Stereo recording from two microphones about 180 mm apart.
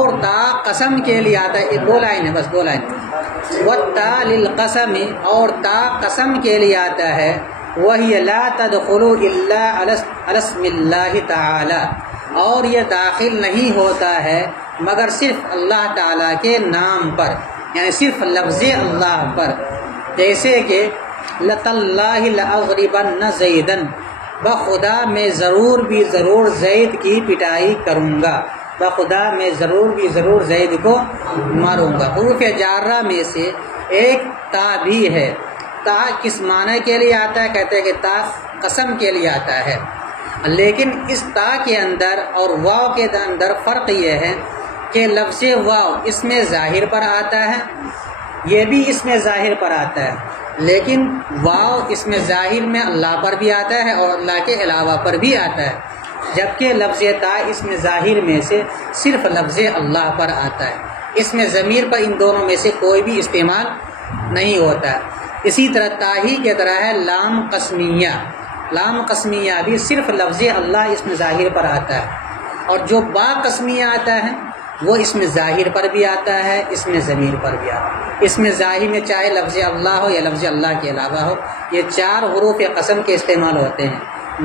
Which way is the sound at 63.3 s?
60° right (ahead or behind).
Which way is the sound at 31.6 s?
65° right (ahead or behind).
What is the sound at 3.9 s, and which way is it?
A man's voice, 60° right (ahead or behind).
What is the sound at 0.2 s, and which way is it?
A man's voice, 60° right (ahead or behind).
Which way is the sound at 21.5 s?
55° right (ahead or behind).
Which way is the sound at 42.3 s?
55° right (ahead or behind).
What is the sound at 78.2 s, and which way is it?
Speech, 55° right (ahead or behind).